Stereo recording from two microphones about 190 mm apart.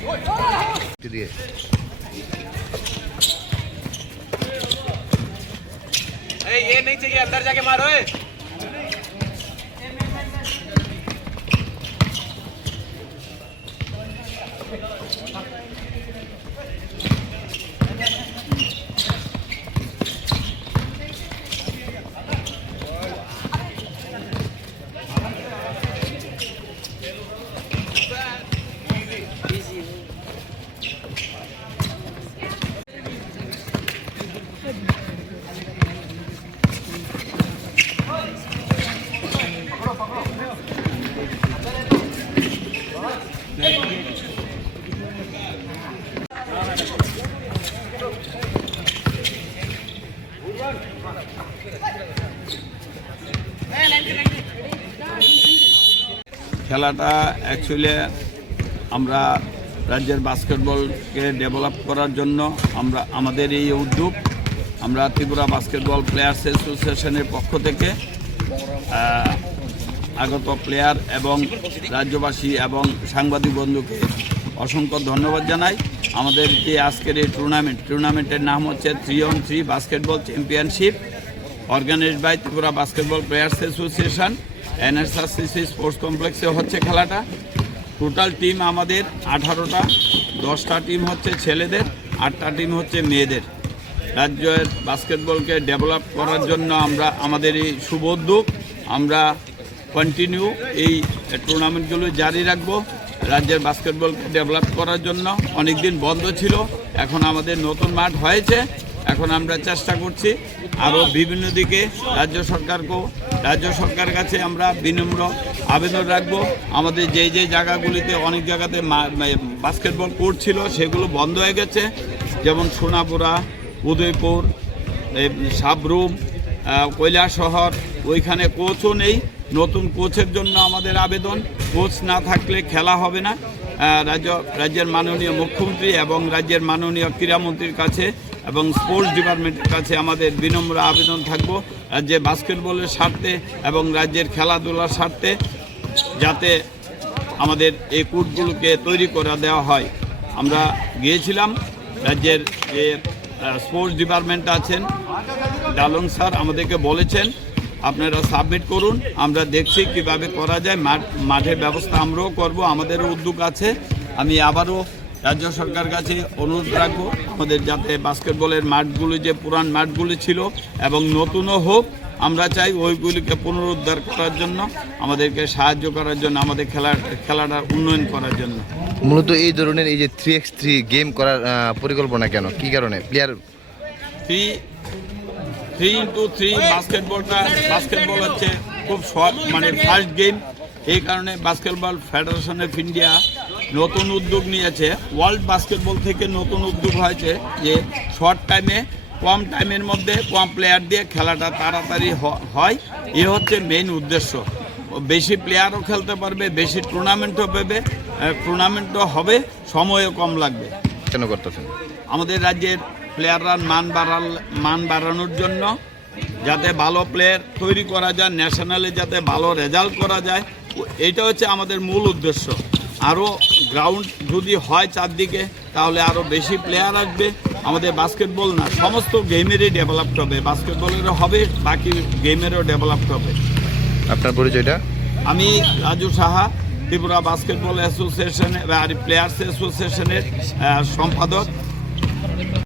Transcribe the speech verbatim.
দিয়ে ये नहीं चाहिए, अंदर जाके मारो। খেলাটা অ্যাকচুয়ালি আমরা রাজ্যের বাস্কেটবলকে ডেভেলপ করার জন্য আমরা আমাদের এই উদ্যোগ আমরা ত্রিপুরা বাস্কেটবল প্লেয়ার্স অ্যাসোসিয়েশনের পক্ষ থেকে আগত প্লেয়ার এবং রাজ্যবাসী এবং সাংবাদিক বন্ধুকে অসংখ্য ধন্যবাদ জানাই। আমাদের যে আজকের এই টুর্নামেন্ট টুর্নামেন্টের নাম হচ্ছে three on three basketball championship organised by Tripura basketball players association NSRCC sports কমপ্লেক্সে হচ্ছে খেলাটা। টোটাল টিম আমাদের আঠারোটা, দশটা টিম হচ্ছে ছেলেদের, আটটা টিম হচ্ছে মেয়েদের। রাজ্যের বাস্কেটবলকে ডেভেলপ করার জন্য আমরা আমাদের এই শুভ উদ্যোগ আমরা কন্টিনিউ এই টুর্নামেন্টগুলো জারি রাখবো। রাজ্যের বাস্কেটবলকে ডেভেলপ করার জন্য অনেক দিন বন্ধ ছিল, এখন আমাদের নতুন মাঠ হয়েছে। এখন আমরা চেষ্টা করছি আরও বিভিন্ন দিকে রাজ্য সরকারকেও রাজ্য সরকারের কাছে আমরা বিনম্র আবেদন রাখবো। আমাদের যে যে জায়গাগুলিতে অনেক জায়গাতে বাস্কেটবল কোর্ট ছিল সেগুলো বন্ধ হয়ে গেছে, যেমন সোনাপুরা, উদয়পুর, সাবরুম, কৈলাসহর, ওইখানে কোচও নেই। নতুন কোচের জন্য আমাদের আবেদন, কোচ না থাকলে খেলা হবে না। রাজ্য রাজ্যের মাননীয় মুখ্যমন্ত্রী এবং রাজ্যের মাননীয় ক্রীড়ামন্ত্রীর কাছে এবং স্পোর্টস ডিপার্টমেন্টের কাছে আমাদের বিনম্র আবেদন থাকবো রাজ্যে বাস্কেটবলের স্বার্থে এবং রাজ্যের খেলাধুলার স্বার্থে যাতে আমাদের এই কোর্টগুলোকে তৈরি করে দেওয়া হয়। আমরা গিয়েছিলাম, রাজ্যের যে স্পোর্টস ডিপার্টমেন্ট আছেন ডালং স্যার আমাদেরকে বলেছেন আপনারা সাবমিট করুন, আমরা দেখছি কিভাবে করা যায়। মাঠ মাঠের ব্যবস্থা আমরাও করব, আমাদেরও উদ্যোগ আছে। আমি আবারও রাজ্য সরকার কাছে অনুরোধ রাখবো আমাদের যাতে বাস্কেটবলের মাঠগুলি যে পুরান মাঠগুলি ছিল এবং নতুনও হোক, আমরা চাই ওইগুলিকে পুনরুদ্ধার করার জন্য, আমাদেরকে সাহায্য করার জন্য, আমাদের খেলা খেলাটা উন্নয়ন করার জন্য। মূলত এই ধরনের এই যে থ্রি এক্স থ্রি গেম করার পরিকল্পনা কেন, কী কারণে? Player three three into three বাস্কেটবলটা basketball হচ্ছে খুব শর্ট মানে ফার্স্ট গেম। এই কারণে বাস্কেটবল ফেডারেশন অফ ইন্ডিয়া নতুন উদ্যোগ নিয়েছে, ওয়ার্ল্ড বাস্কেটবল থেকে নতুন উদ্যোগ হয়েছে যে শর্ট টাইমে কম টাইমের মধ্যে কম প্লেয়ার দিয়ে খেলাটা তাড়াতাড়ি হয়। এ হচ্ছে মেইন উদ্দেশ্য। বেশি প্লেয়ারও খেলতে পারবে, বেশি টুর্নামেন্টও পাবে, টুর্নামেন্টও হবে, সময়ও কম লাগবে। কেন করতেছেন? আমাদের রাজ্যের প্লেয়াররা মান বাড়াল মান বাড়ানোর জন্য, যাতে ভালো প্লেয়ার তৈরি করা যায়, ন্যাশনালে যাতে ভালো রেজাল্ট করা যায়, এটা হচ্ছে আমাদের মূল উদ্দেশ্য। আরও গ্রাউন্ড যদি হয় চারদিকে তাহলে আরও বেশি প্লেয়ার আসবে। আমাদের বাস্কেটবল না, সমস্ত গেমেরই ডেভেলপড হবে, বাস্কেটবলেরও হবে, বাকি গেমেরও ডেভেলপড হবে। আপনার পরিচয়টা? আমি Raju Saha, Tripura basketball association players অ্যাসোসিয়েশনের সম্পাদক।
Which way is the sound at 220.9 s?
30° left (ahead or behind).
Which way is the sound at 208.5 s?
30° left (ahead or behind).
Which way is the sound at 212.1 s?
30° left (ahead or behind).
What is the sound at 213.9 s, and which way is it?
Music, 5° left (ahead or behind).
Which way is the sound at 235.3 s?
25° left (ahead or behind).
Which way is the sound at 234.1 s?
5° left (ahead or behind).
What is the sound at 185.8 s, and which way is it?
Speech, 30° left (ahead or behind).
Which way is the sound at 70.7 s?
Centre (ahead or behind).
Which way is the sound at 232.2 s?
30° left (ahead or behind).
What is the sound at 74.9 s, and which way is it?
Speech, 30° left (ahead or behind).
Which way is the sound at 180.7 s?
5° left (ahead or behind).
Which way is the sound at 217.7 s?
25° left (ahead or behind).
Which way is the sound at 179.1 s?
5° left (ahead or behind).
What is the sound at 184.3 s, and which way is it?
Speech, 30° left (ahead or behind).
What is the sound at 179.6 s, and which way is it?
Speech, 10° right (ahead or behind).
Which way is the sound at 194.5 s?
30° left (ahead or behind).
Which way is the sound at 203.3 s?
30° left (ahead or behind).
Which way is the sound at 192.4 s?
30° left (ahead or behind).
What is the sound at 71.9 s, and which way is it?
Speech, 30° left (ahead or behind).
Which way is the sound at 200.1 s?
5° left (ahead or behind).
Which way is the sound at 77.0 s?
30° left (ahead or behind).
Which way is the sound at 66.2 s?
30° left (ahead or behind).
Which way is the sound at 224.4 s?
30° left (ahead or behind).